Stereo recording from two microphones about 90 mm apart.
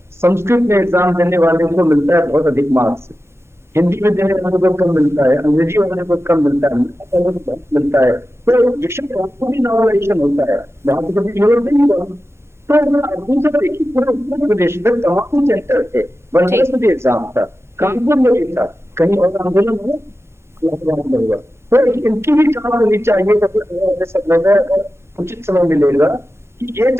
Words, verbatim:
संस्कृत में एग्जाम देने वाले को मिलता है बहुत अधिक मार्क्स, हिंदी में देने वाले को कम मिलता है, अंग्रेजी वाले को कम मिलता है, बहुत मिलता है। तो विषय आपको भी नॉवलाइजेशन होता है, वहां तो कभी जरूरत नहीं होगी। तो दूसरा देखिए, पूरे उत्तर प्रदेश में तमाम सेंटर थे, बनारस में भी एग्जाम था, कानपुर में भी था, कहीं और आंदोलन हुआ। तो इनकी भी जांच होनी चाहिए, सब लोग उचित समय मिलेगा कि ये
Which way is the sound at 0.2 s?
30° right (ahead or behind).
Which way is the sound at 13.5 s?
30° right (ahead or behind).